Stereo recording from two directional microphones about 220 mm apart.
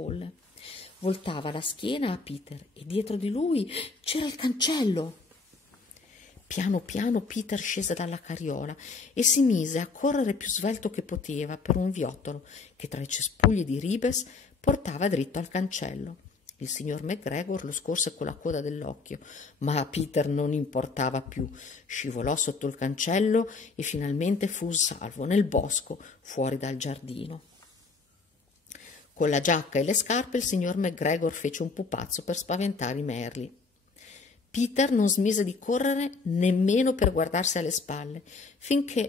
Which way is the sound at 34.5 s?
35° left (ahead or behind).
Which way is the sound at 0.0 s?
25° left (ahead or behind).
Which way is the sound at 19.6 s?
30° left (ahead or behind).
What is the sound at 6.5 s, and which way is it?
Speech, 35° left (ahead or behind).